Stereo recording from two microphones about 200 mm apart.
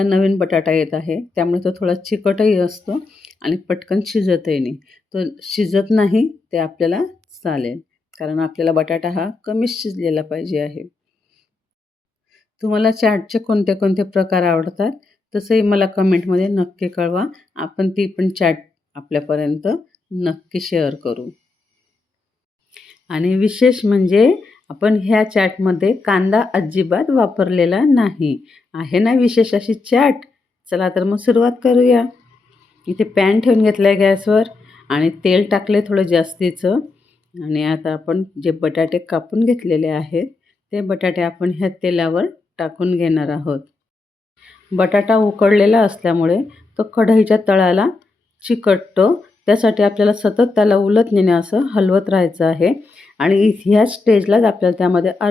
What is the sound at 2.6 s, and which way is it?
Speech, 45° right (ahead or behind).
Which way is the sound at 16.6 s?
Centre (ahead or behind).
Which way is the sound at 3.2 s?
Centre (ahead or behind).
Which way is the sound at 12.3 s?
Centre (ahead or behind).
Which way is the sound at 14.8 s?
45° right (ahead or behind).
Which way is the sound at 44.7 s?
5° right (ahead or behind).